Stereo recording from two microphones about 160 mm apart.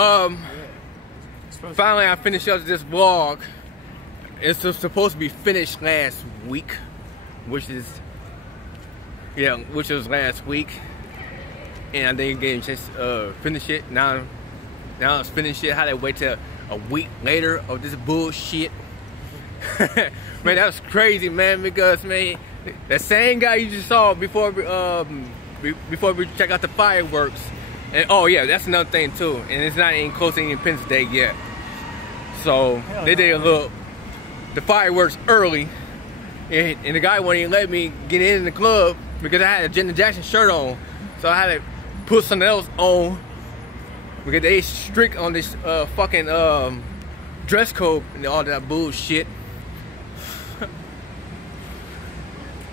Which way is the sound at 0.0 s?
15° left (ahead or behind).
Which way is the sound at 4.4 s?
30° left (ahead or behind).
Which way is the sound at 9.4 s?
20° left (ahead or behind).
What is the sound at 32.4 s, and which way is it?
Speech, 20° left (ahead or behind).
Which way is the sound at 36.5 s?
15° left (ahead or behind).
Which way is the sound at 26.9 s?
30° left (ahead or behind).